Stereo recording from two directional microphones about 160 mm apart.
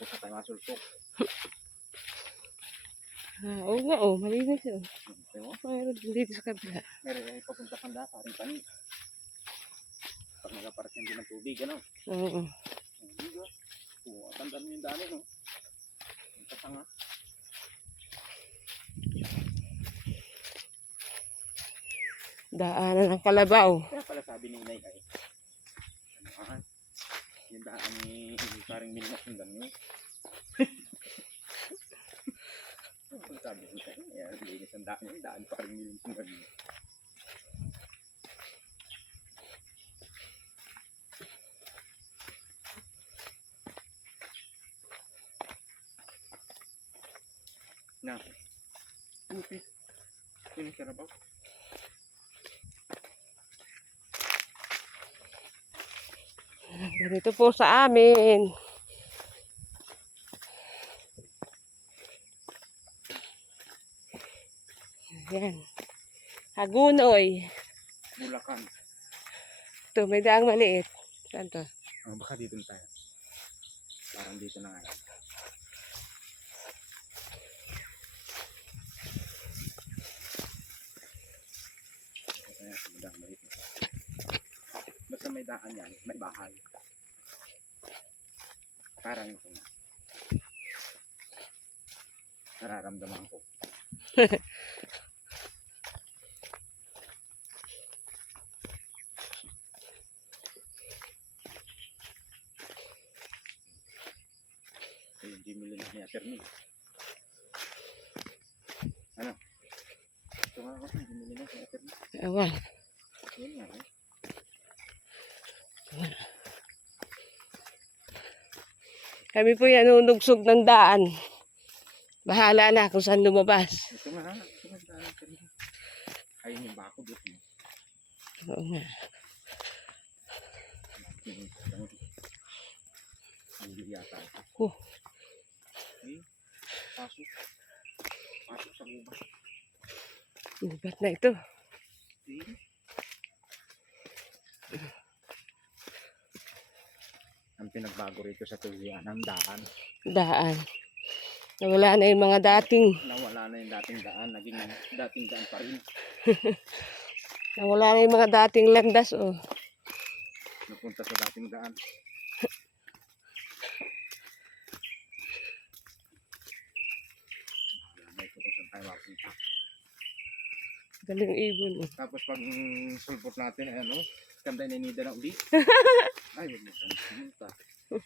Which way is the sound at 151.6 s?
25° left (ahead or behind).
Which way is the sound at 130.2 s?
40° left (ahead or behind).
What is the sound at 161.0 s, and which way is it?
Speech, 5° right (ahead or behind).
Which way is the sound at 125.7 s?
30° left (ahead or behind).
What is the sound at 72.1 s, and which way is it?
Speech, 55° right (ahead or behind).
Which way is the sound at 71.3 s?
20° left (ahead or behind).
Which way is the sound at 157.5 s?
30° left (ahead or behind).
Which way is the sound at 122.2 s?
25° left (ahead or behind).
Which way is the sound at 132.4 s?
35° left (ahead or behind).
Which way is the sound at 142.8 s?
Centre (ahead or behind).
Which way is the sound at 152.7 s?
50° left (ahead or behind).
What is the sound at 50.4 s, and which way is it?
Speech, 10° right (ahead or behind).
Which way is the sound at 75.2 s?
10° right (ahead or behind).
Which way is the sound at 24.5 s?
5° right (ahead or behind).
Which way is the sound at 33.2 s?
Centre (ahead or behind).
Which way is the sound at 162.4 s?
15° left (ahead or behind).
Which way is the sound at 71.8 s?
45° right (ahead or behind).